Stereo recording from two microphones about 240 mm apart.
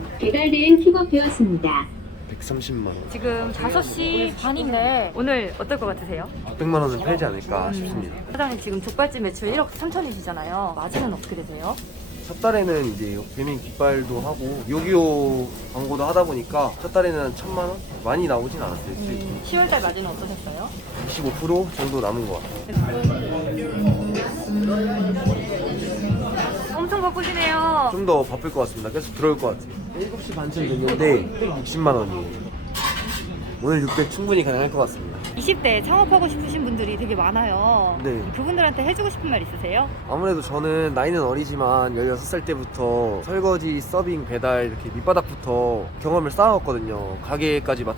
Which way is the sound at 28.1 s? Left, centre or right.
Centre.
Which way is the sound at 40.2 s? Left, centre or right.
Centre.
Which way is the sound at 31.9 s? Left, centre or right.
Centre.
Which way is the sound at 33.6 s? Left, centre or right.
Centre.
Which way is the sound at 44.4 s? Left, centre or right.
Centre.